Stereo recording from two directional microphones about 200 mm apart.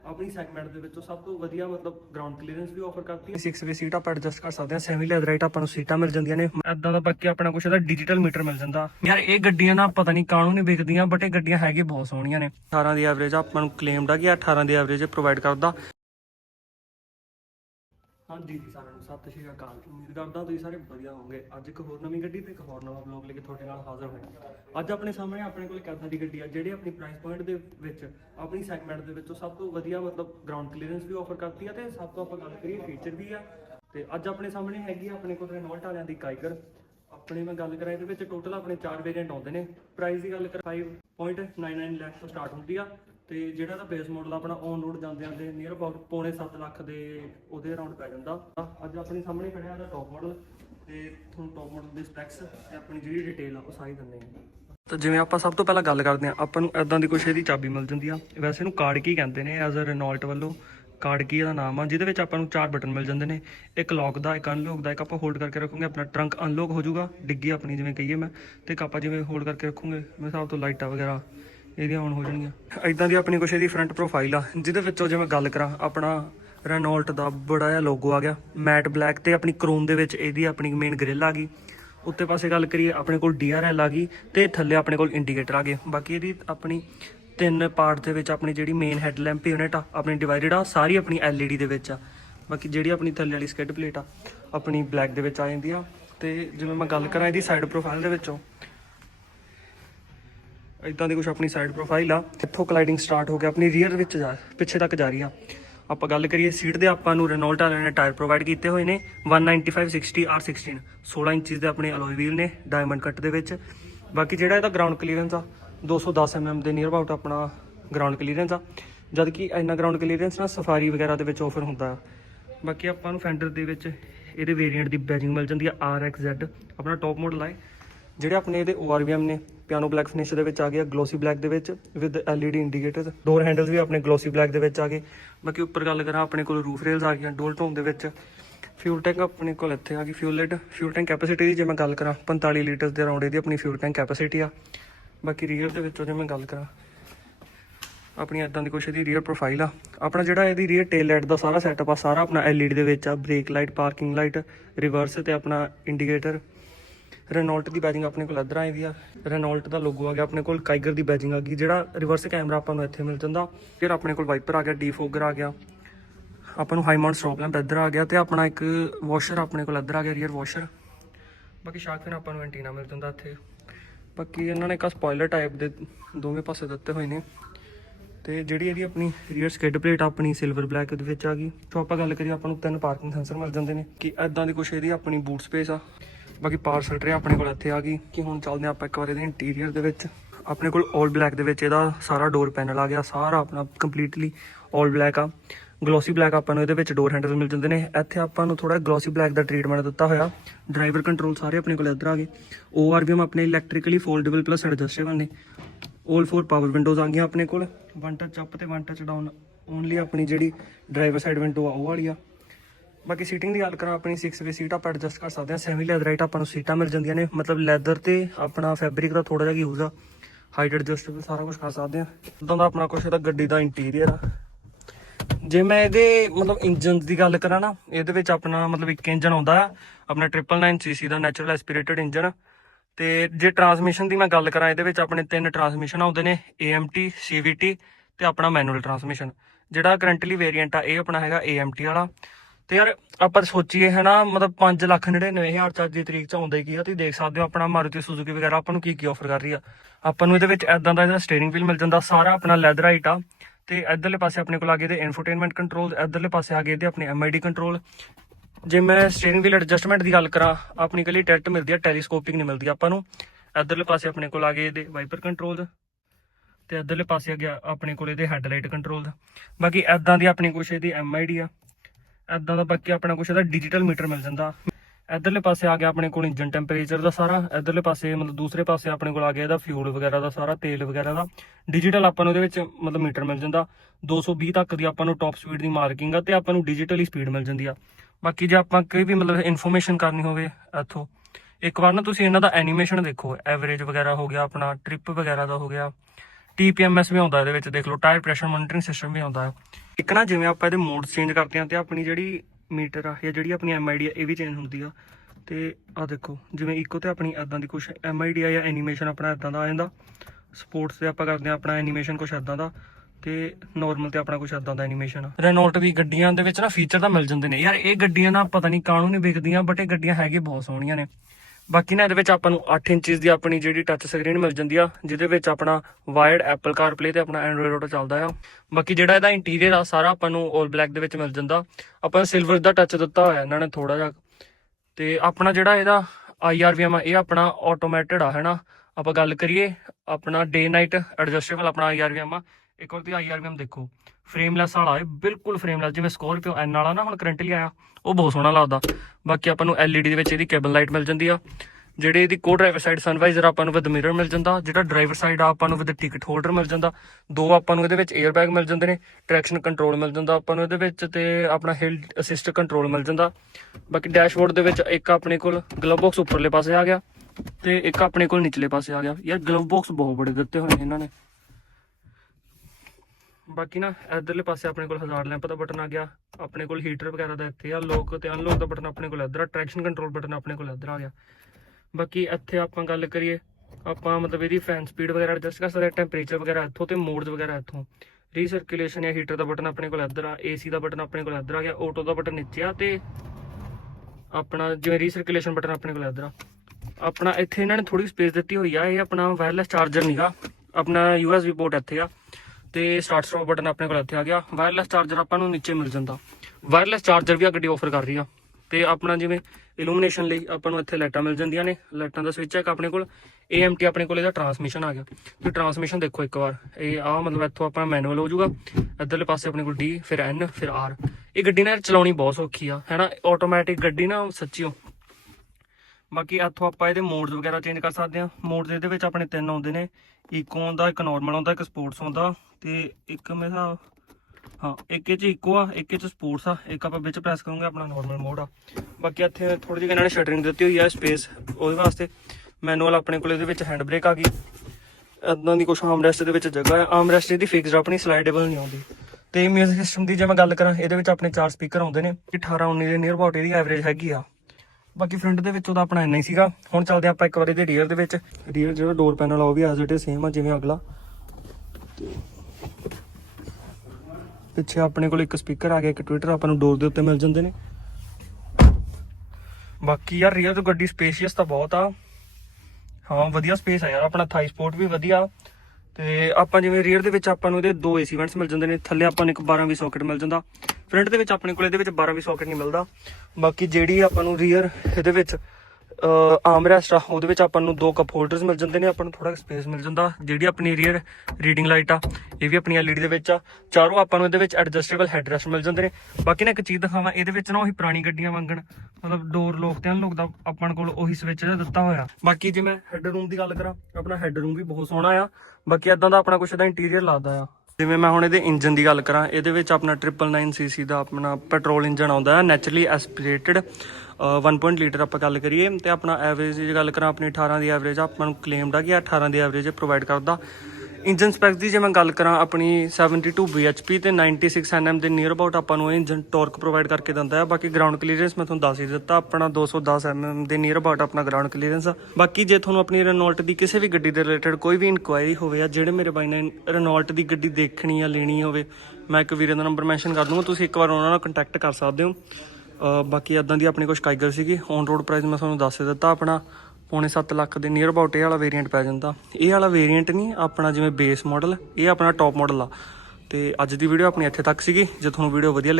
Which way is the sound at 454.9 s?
15° right (ahead or behind).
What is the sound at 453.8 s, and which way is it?
Speech, centre (ahead or behind).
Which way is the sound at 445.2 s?
Centre (ahead or behind).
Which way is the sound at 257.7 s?
30° right (ahead or behind).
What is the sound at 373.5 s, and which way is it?
Speech, centre (ahead or behind).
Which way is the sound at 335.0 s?
Centre (ahead or behind).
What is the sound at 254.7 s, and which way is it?
Speech, 15° right (ahead or behind).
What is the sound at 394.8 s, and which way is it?
Speech, centre (ahead or behind).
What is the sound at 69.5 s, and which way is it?
Speech, 5° right (ahead or behind).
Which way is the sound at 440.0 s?
Centre (ahead or behind).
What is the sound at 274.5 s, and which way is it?
Speech, centre (ahead or behind).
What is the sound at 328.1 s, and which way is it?
Speech, 5° left (ahead or behind).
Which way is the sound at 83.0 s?
5° left (ahead or behind).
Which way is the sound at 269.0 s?
10° right (ahead or behind).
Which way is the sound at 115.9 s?
10° right (ahead or behind).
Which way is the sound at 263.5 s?
Centre (ahead or behind).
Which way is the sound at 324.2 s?
5° right (ahead or behind).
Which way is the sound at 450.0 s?
15° right (ahead or behind).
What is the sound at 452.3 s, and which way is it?
Speech, 5° right (ahead or behind).